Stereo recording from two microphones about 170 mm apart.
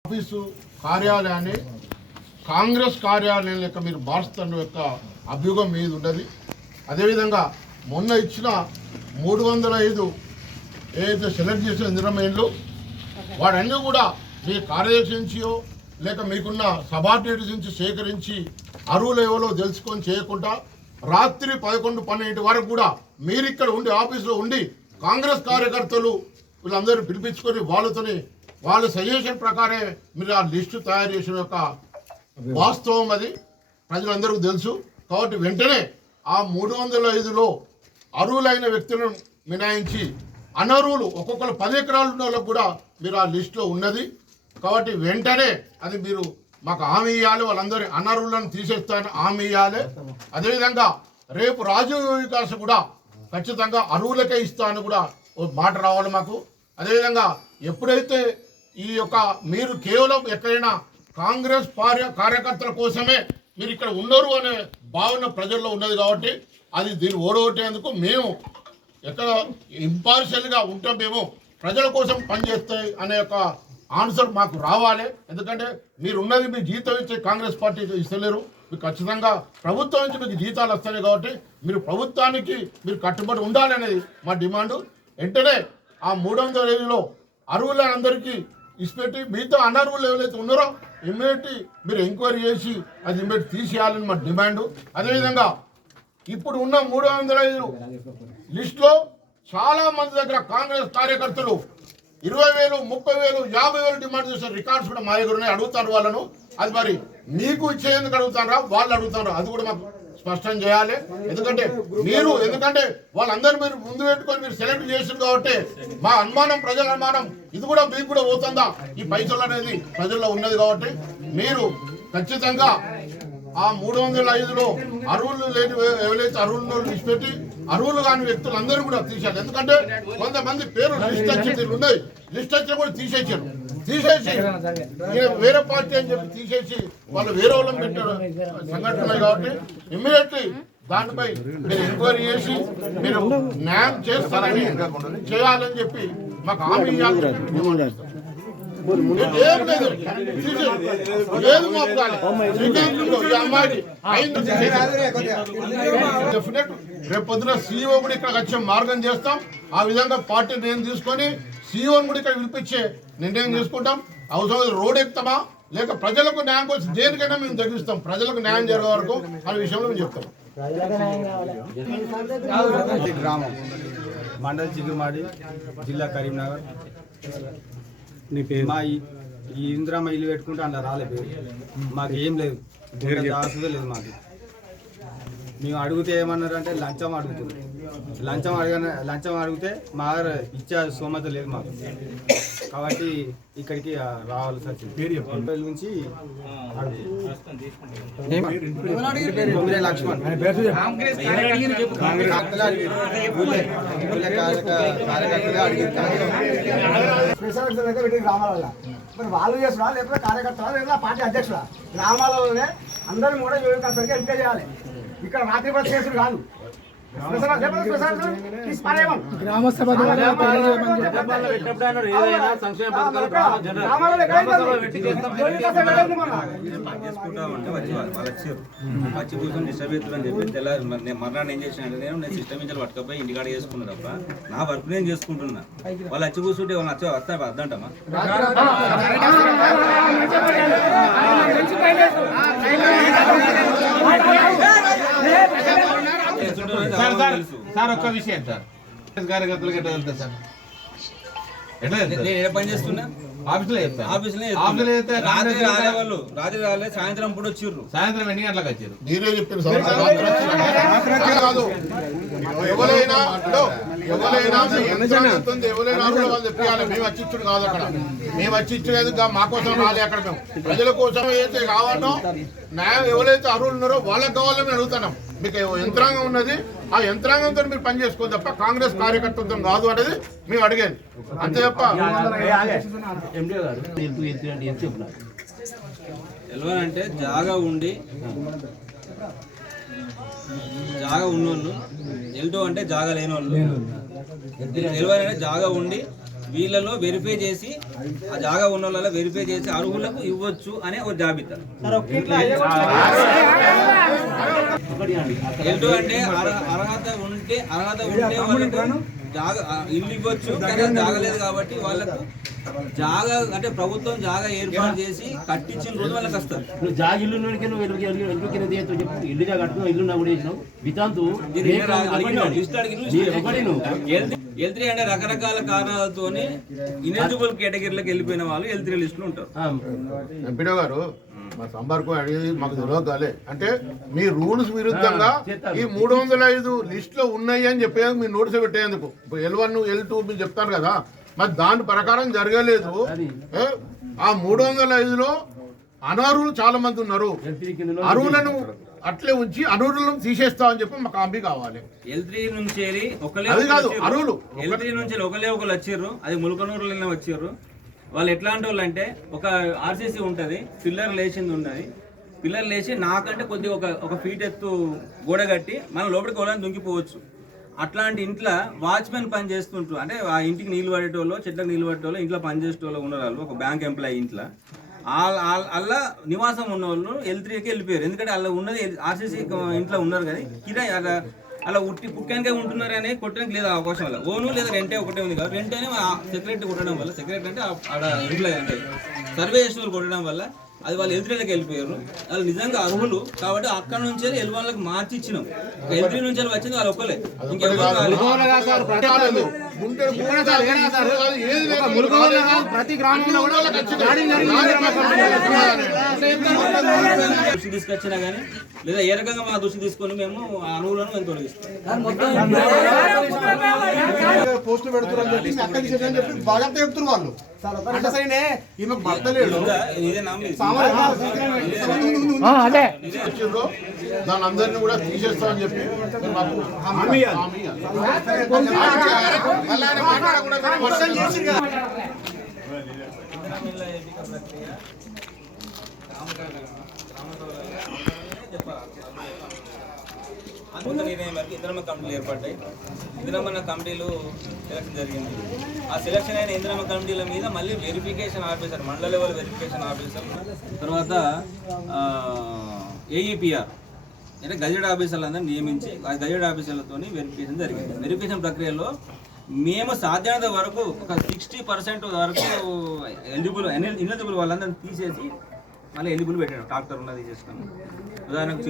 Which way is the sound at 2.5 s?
Centre (ahead or behind).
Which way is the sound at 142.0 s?
5° left (ahead or behind).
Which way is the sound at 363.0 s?
10° right (ahead or behind).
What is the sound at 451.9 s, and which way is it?
A man's voice, centre (ahead or behind).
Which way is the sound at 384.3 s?
5° left (ahead or behind).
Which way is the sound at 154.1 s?
15° left (ahead or behind).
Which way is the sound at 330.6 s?
Centre (ahead or behind).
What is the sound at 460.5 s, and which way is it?
A man's voice, 10° right (ahead or behind).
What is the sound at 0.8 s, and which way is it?
A man's voice, centre (ahead or behind).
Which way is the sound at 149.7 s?
5° left (ahead or behind).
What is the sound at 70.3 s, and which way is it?
A man's voice, 5° right (ahead or behind).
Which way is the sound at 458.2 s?
30° right (ahead or behind).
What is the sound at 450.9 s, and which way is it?
A man's voice, 30° right (ahead or behind).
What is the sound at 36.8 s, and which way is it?
A man's voice, centre (ahead or behind).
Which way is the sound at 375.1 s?
Centre (ahead or behind).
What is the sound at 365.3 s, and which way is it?
A man's voice, 5° right (ahead or behind).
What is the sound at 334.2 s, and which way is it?
A man's voice, 25° left (ahead or behind).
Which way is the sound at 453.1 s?
30° right (ahead or behind).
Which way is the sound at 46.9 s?
Centre (ahead or behind).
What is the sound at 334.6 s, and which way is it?
A man's voice, 5° left (ahead or behind).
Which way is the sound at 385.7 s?
35° right (ahead or behind).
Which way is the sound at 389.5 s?
35° right (ahead or behind).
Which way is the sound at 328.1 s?
Centre (ahead or behind).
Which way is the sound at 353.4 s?
5° right (ahead or behind).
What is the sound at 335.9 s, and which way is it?
A man's voice, 5° left (ahead or behind).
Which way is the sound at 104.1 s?
Centre (ahead or behind).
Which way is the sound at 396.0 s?
35° right (ahead or behind).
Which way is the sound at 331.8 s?
5° left (ahead or behind).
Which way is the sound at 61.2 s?
Centre (ahead or behind).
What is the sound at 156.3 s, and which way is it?
A man's voice, 5° left (ahead or behind).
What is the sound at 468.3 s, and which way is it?
A man's voice, 5° right (ahead or behind).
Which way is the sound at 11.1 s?
Centre (ahead or behind).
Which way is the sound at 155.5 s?
20° right (ahead or behind).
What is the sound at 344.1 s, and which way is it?
A man's voice, centre (ahead or behind).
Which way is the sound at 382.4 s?
5° right (ahead or behind).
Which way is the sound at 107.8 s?
10° left (ahead or behind).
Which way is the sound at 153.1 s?
Centre (ahead or behind).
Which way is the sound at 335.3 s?
25° left (ahead or behind).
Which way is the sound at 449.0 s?
5° left (ahead or behind).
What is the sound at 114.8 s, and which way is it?
A man's voice, centre (ahead or behind).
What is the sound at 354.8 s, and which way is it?
A man's voice, 10° right (ahead or behind).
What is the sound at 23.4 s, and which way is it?
A man's voice, centre (ahead or behind).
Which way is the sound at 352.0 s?
5° left (ahead or behind).